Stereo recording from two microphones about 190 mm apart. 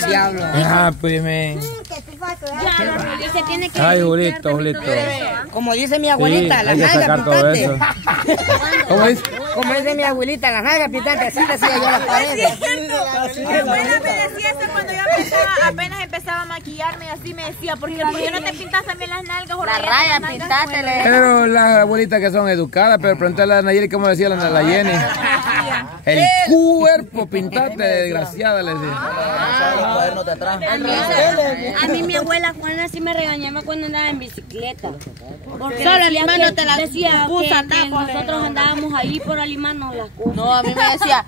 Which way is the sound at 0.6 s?
25° left (ahead or behind).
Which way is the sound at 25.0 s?
55° right (ahead or behind).